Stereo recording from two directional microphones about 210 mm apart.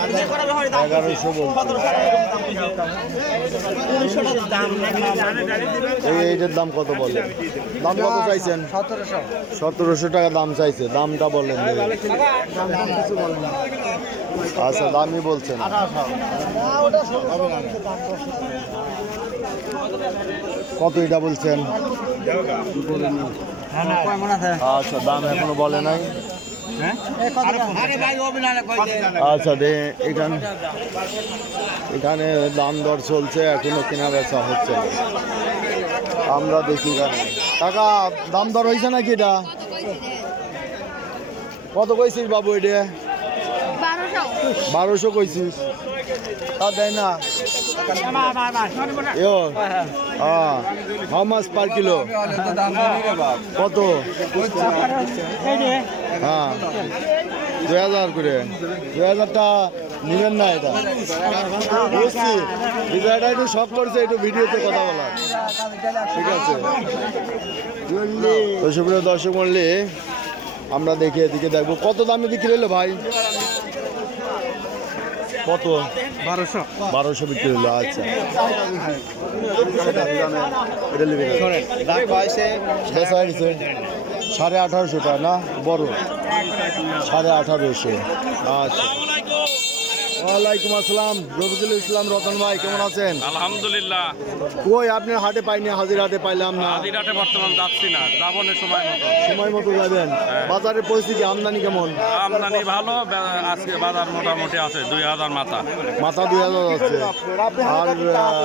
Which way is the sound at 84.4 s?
15° right (ahead or behind).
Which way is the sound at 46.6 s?
15° right (ahead or behind).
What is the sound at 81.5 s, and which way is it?
Speech, 55° right (ahead or behind).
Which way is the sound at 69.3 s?
25° right (ahead or behind).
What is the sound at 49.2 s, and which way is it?
A man's voice, 25° right (ahead or behind).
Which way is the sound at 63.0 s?
35° right (ahead or behind).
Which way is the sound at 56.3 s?
25° right (ahead or behind).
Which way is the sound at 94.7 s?
20° right (ahead or behind).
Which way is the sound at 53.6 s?
25° right (ahead or behind).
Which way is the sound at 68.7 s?
40° right (ahead or behind).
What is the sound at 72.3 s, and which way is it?
A man's voice, 20° right (ahead or behind).